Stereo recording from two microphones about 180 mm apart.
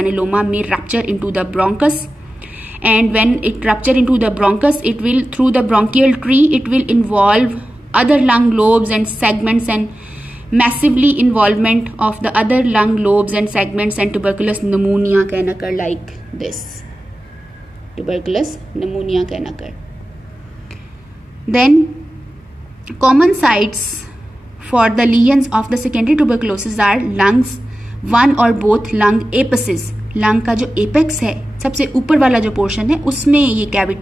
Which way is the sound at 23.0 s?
Centre (ahead or behind).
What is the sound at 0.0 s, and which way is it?
A woman's voice, 5° right (ahead or behind).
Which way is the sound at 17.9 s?
Centre (ahead or behind).